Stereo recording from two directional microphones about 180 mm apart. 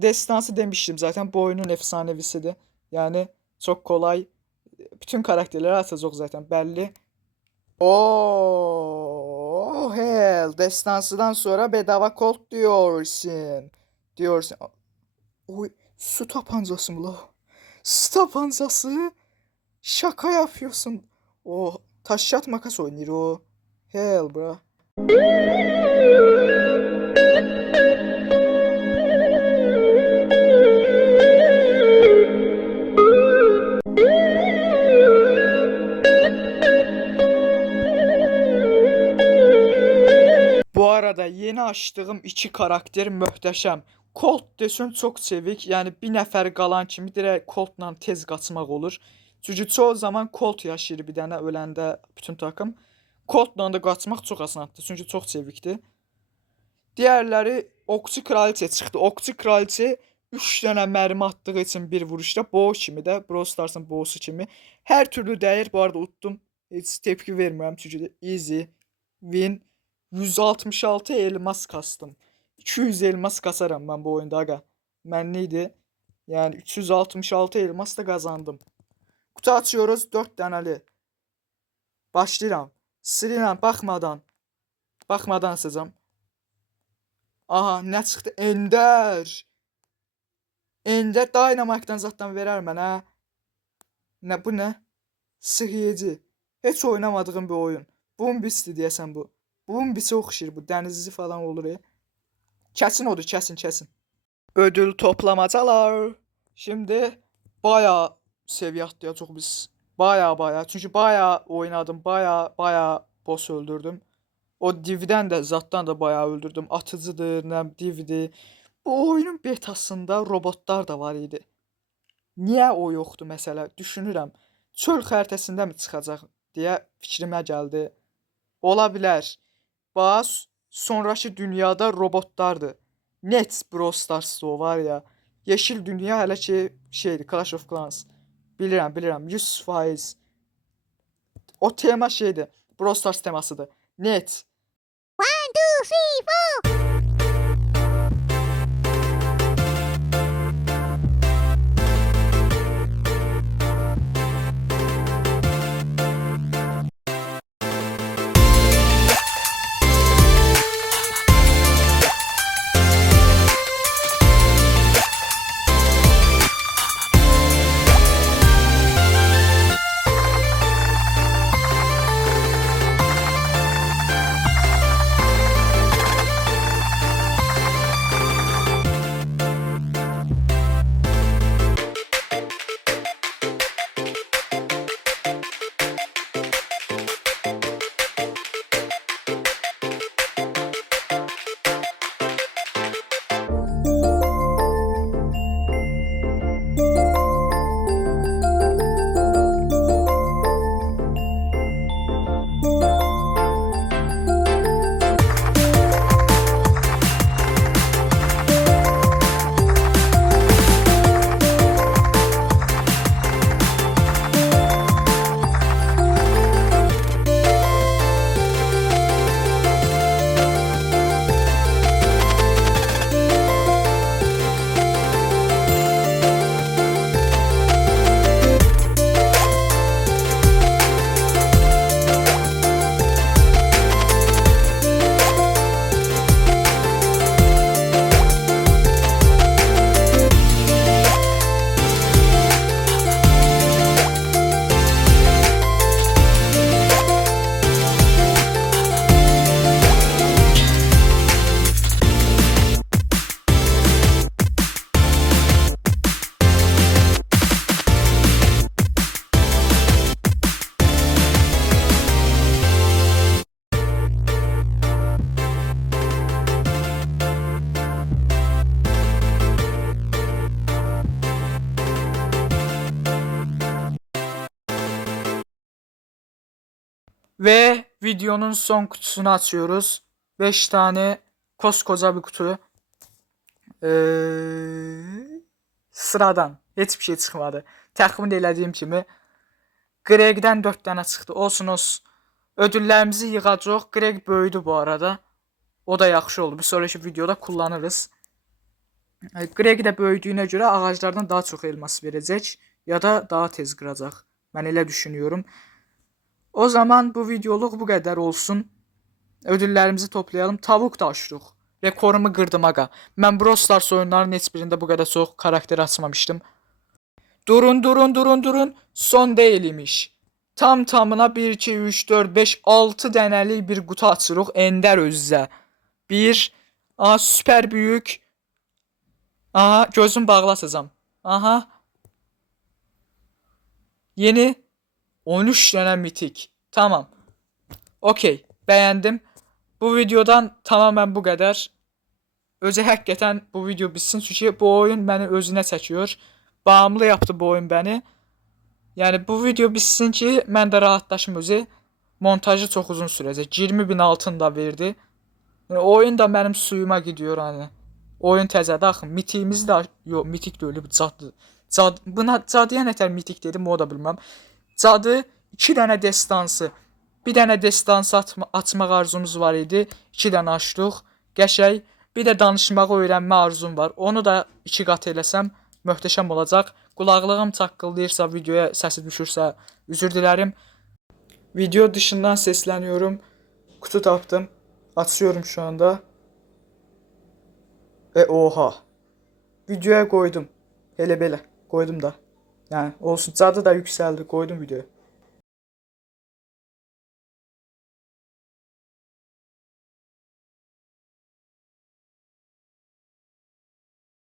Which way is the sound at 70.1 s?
30° right (ahead or behind).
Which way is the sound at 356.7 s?
25° right (ahead or behind).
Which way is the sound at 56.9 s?
25° right (ahead or behind).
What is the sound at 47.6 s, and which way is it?
Speech, 25° right (ahead or behind).